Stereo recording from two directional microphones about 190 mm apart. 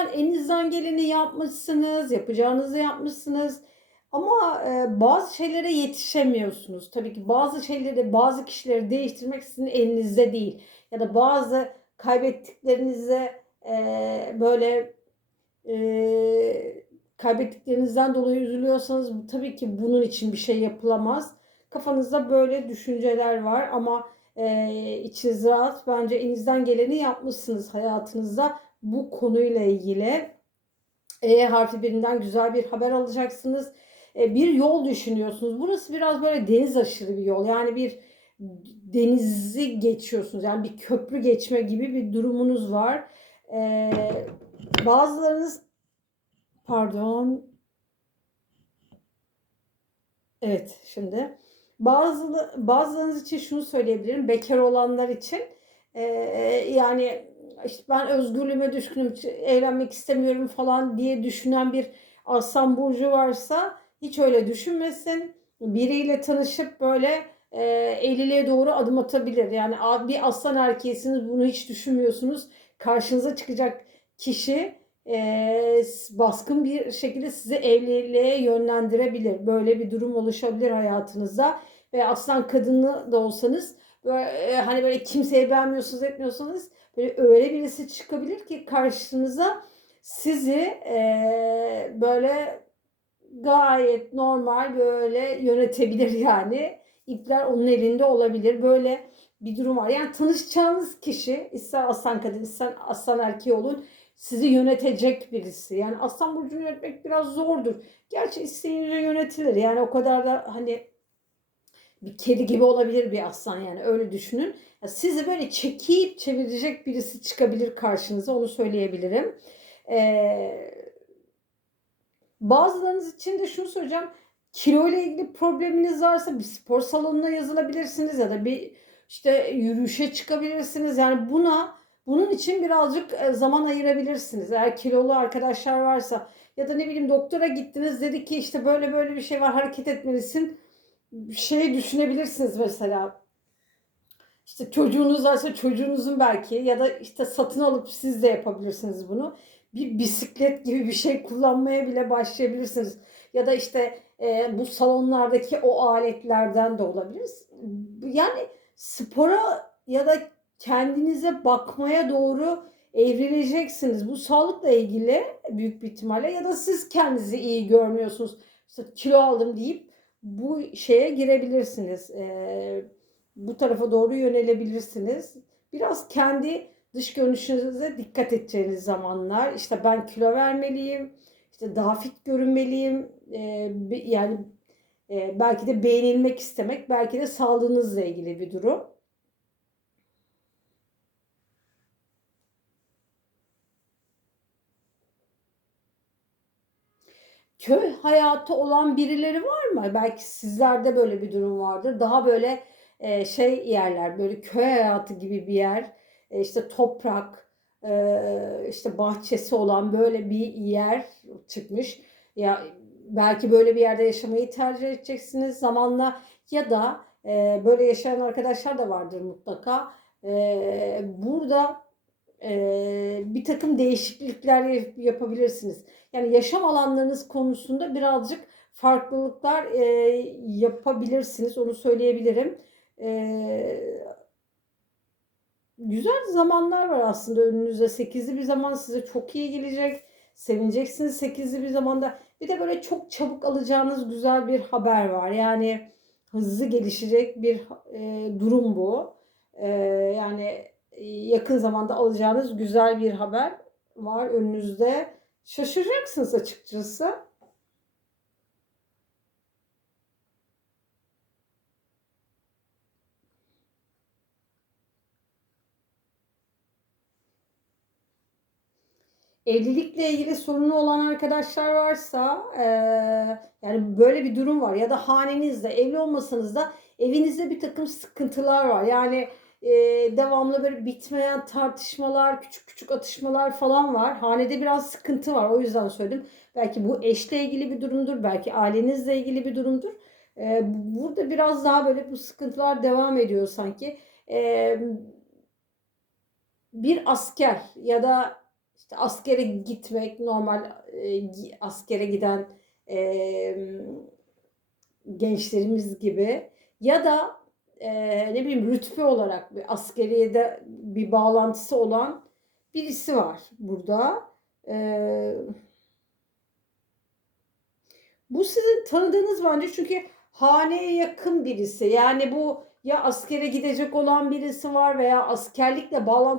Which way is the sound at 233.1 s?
40° left (ahead or behind).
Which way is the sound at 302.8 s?
35° left (ahead or behind).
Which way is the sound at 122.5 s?
40° left (ahead or behind).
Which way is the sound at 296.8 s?
40° left (ahead or behind).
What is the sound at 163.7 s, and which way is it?
A woman's voice, 40° left (ahead or behind).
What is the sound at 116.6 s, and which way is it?
A woman's voice, 40° left (ahead or behind).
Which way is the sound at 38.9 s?
40° left (ahead or behind).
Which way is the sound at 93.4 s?
40° left (ahead or behind).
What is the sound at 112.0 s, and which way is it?
A woman's voice, 40° left (ahead or behind).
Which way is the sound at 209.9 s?
40° left (ahead or behind).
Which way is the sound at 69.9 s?
40° left (ahead or behind).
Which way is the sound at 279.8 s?
40° left (ahead or behind).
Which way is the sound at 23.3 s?
40° left (ahead or behind).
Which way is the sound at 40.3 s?
45° left (ahead or behind).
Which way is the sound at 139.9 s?
45° left (ahead or behind).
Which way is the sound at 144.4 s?
40° left (ahead or behind).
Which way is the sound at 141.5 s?
40° left (ahead or behind).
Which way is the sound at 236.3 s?
40° left (ahead or behind).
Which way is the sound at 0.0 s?
40° left (ahead or behind).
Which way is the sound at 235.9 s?
40° left (ahead or behind).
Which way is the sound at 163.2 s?
40° left (ahead or behind).